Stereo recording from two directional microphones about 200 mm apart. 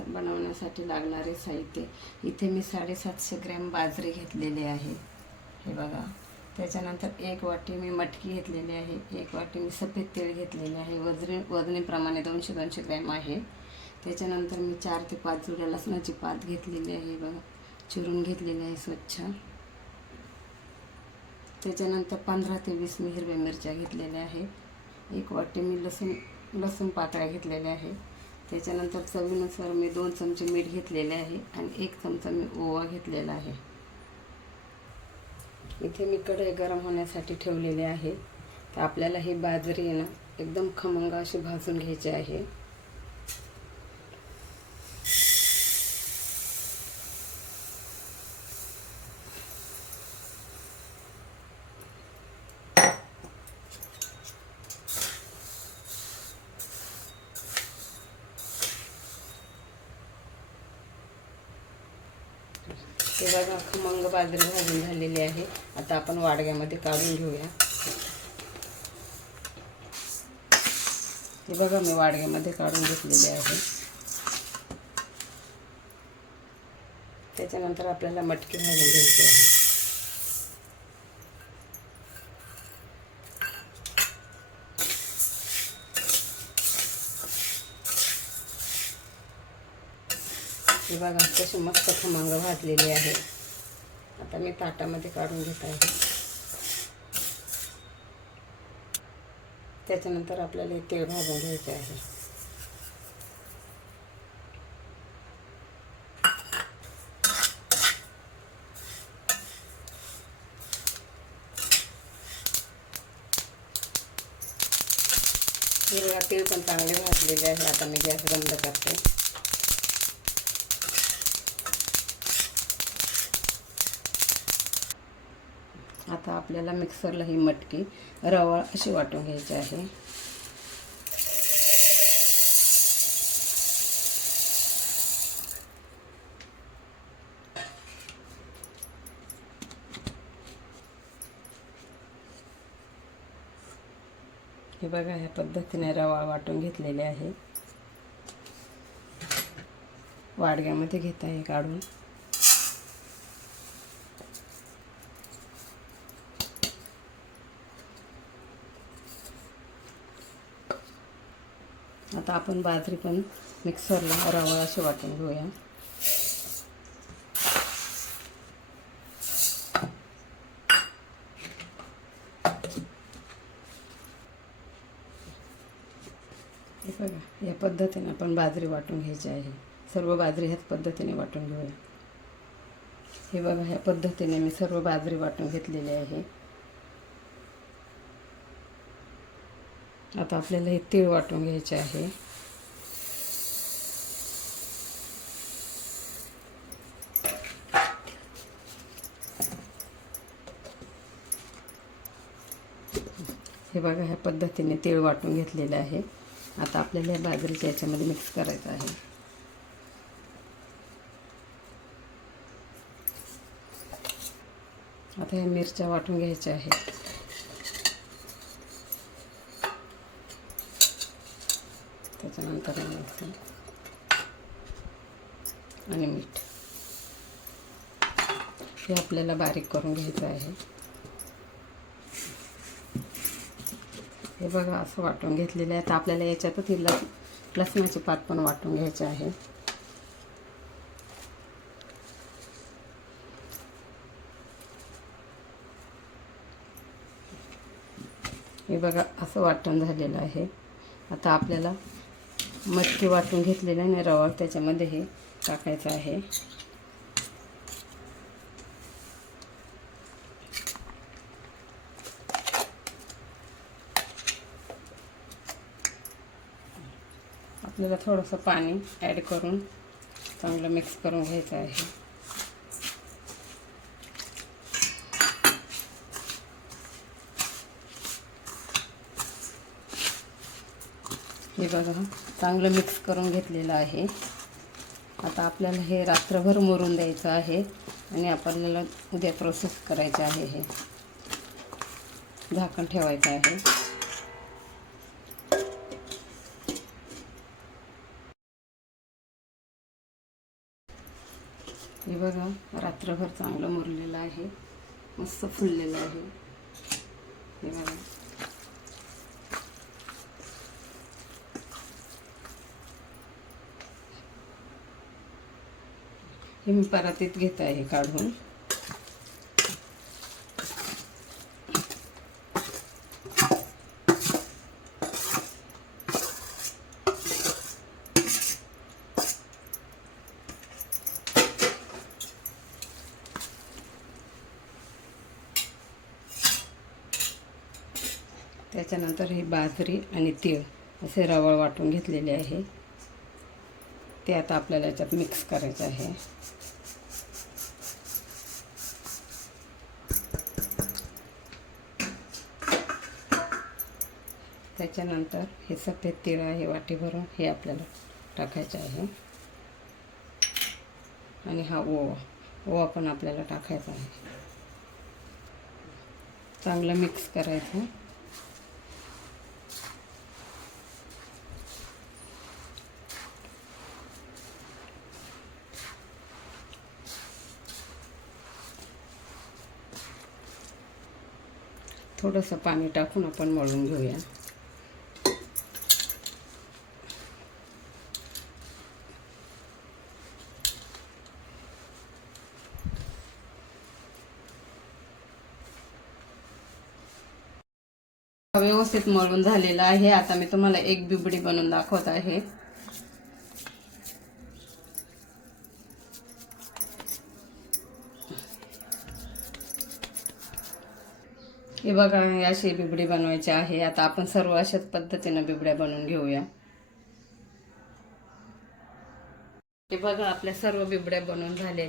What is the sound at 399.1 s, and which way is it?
Speech, 35° left (ahead or behind).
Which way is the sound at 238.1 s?
20° left (ahead or behind).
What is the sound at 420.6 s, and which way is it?
Speech, 45° left (ahead or behind).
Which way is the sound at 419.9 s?
25° left (ahead or behind).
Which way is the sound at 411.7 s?
40° left (ahead or behind).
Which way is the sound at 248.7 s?
35° left (ahead or behind).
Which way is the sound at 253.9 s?
35° left (ahead or behind).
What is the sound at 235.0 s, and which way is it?
Speech, 35° left (ahead or behind).